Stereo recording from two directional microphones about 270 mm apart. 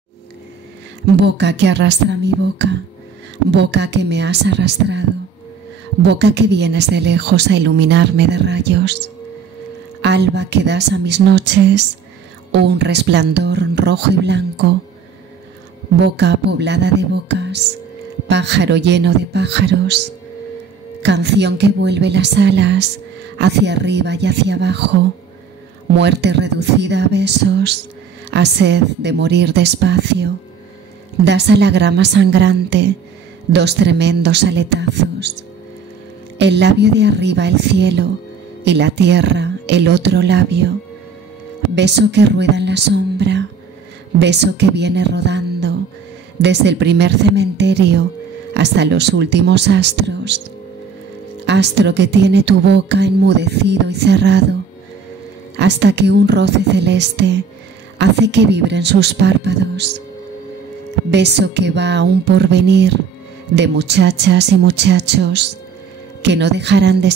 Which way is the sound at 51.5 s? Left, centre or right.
Right.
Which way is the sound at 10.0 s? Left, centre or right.
Right.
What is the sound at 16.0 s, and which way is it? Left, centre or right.
A woman's voice, right.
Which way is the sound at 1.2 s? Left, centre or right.
Right.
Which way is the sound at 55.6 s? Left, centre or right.
Right.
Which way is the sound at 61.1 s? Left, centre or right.
Right.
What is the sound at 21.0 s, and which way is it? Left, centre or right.
A woman's voice, right.